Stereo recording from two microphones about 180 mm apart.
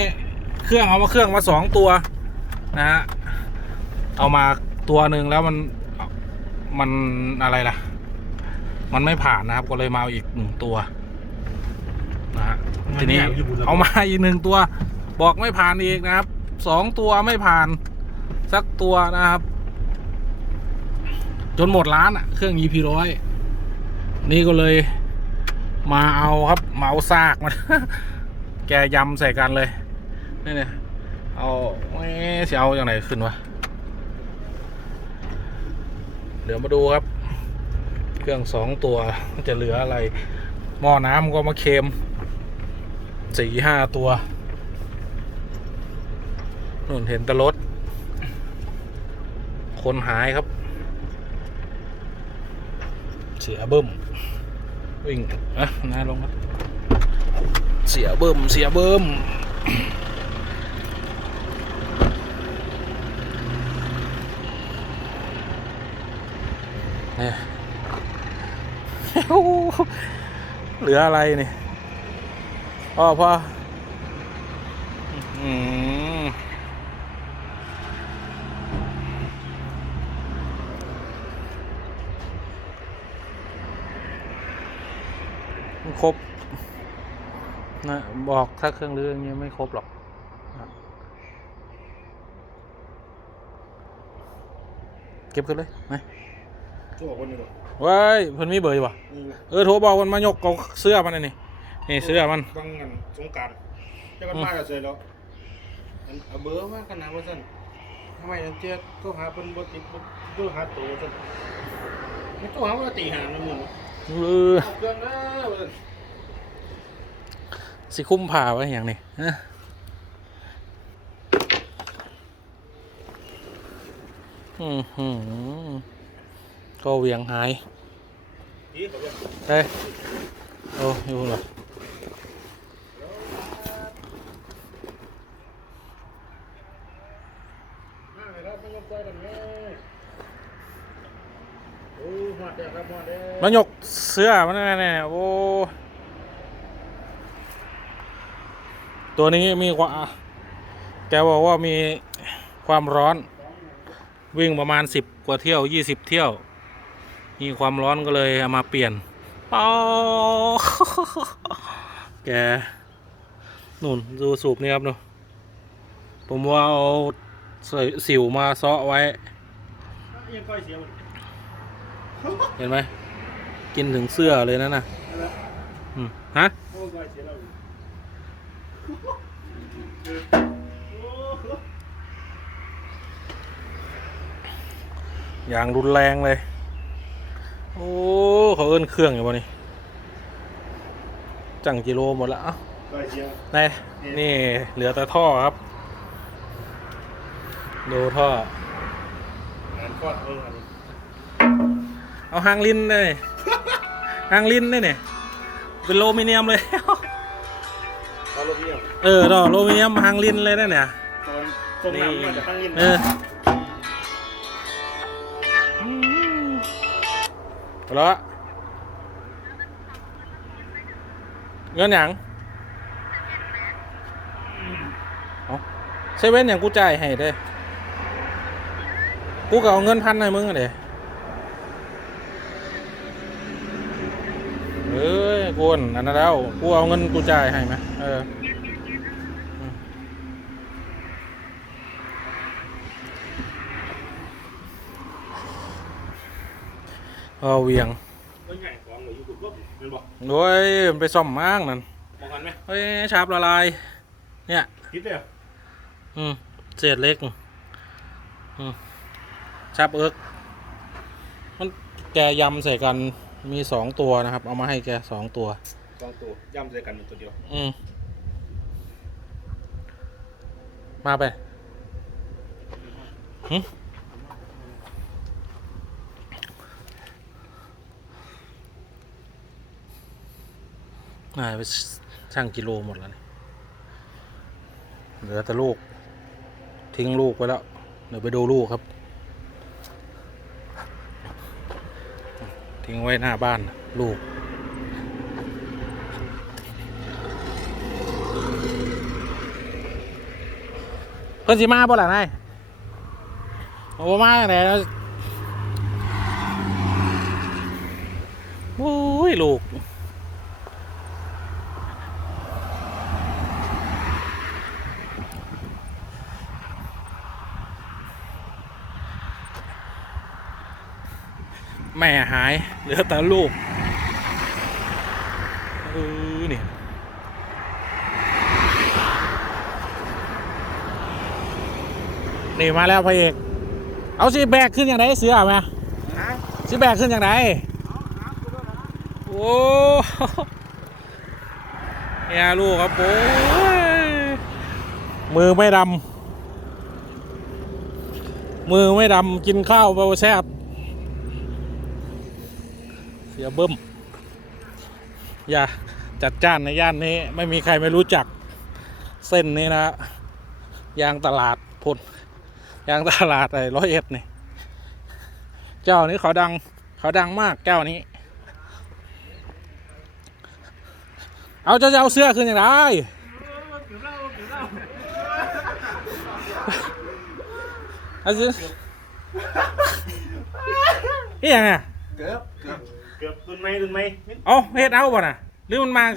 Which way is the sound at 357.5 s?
25° right (ahead or behind).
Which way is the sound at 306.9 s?
55° right (ahead or behind).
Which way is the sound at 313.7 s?
70° right (ahead or behind).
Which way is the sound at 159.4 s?
10° right (ahead or behind).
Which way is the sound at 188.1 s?
15° right (ahead or behind).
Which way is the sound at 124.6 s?
25° right (ahead or behind).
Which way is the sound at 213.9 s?
25° left (ahead or behind).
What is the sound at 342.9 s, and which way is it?
Speech, 60° right (ahead or behind).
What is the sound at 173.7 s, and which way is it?
Speech, 20° right (ahead or behind).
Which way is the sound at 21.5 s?
35° right (ahead or behind).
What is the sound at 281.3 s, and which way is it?
Speech, 25° right (ahead or behind).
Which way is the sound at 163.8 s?
25° right (ahead or behind).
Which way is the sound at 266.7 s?
65° right (ahead or behind).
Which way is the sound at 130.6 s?
Centre (ahead or behind).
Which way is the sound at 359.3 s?
25° right (ahead or behind).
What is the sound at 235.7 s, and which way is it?
Speech, 20° right (ahead or behind).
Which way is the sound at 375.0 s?
20° right (ahead or behind).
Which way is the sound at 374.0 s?
60° right (ahead or behind).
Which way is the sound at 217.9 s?
20° right (ahead or behind).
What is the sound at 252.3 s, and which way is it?
Speech, 40° right (ahead or behind).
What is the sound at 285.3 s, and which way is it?
Speech, 20° right (ahead or behind).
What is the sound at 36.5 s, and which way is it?
Speech, 5° left (ahead or behind).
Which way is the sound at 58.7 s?
40° right (ahead or behind).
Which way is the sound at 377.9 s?
30° right (ahead or behind).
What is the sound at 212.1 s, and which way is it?
Speech, 20° left (ahead or behind).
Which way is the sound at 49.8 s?
5° right (ahead or behind).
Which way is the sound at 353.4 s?
30° right (ahead or behind).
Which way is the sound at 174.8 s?
65° right (ahead or behind).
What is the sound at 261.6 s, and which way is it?
Speech, 35° right (ahead or behind).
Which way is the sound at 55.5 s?
40° right (ahead or behind).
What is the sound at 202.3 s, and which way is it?
A man's voice, 15° right (ahead or behind).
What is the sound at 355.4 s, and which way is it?
Speech, 30° right (ahead or behind).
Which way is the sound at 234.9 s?
25° right (ahead or behind).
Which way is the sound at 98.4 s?
35° right (ahead or behind).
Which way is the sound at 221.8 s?
25° right (ahead or behind).